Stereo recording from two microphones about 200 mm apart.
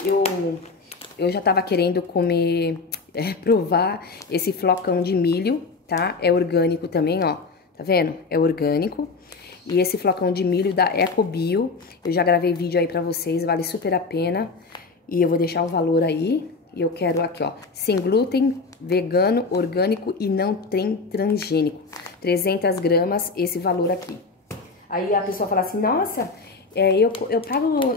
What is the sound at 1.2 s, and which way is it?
Speech, 55° left (ahead or behind).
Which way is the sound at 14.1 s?
55° left (ahead or behind).